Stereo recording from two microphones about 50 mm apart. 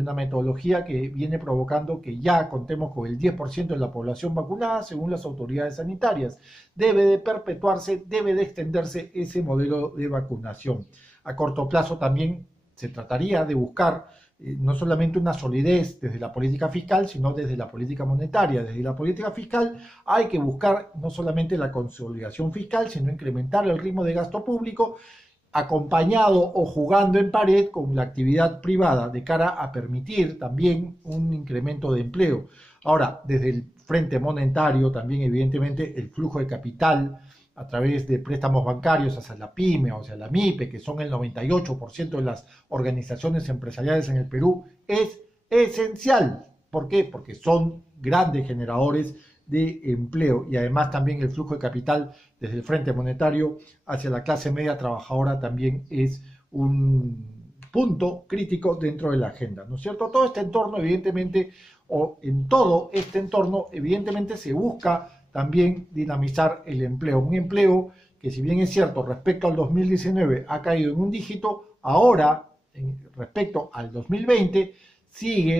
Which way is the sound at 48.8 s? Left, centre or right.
Left.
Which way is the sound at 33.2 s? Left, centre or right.
Centre.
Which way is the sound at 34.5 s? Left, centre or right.
Left.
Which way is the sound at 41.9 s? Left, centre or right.
Centre.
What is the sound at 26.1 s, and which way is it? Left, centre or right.
A man's voice, centre.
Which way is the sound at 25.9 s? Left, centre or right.
Right.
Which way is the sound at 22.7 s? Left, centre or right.
Centre.